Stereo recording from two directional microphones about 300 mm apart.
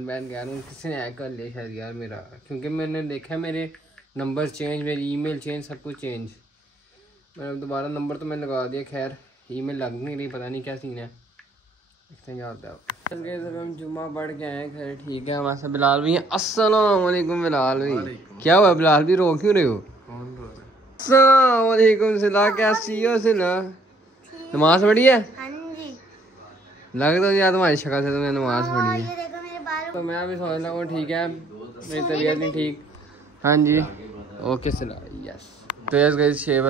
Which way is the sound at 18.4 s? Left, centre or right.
Centre.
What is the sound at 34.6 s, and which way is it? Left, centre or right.
Speech, left.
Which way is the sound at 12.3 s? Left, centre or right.
Centre.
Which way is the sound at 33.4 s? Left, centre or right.
Centre.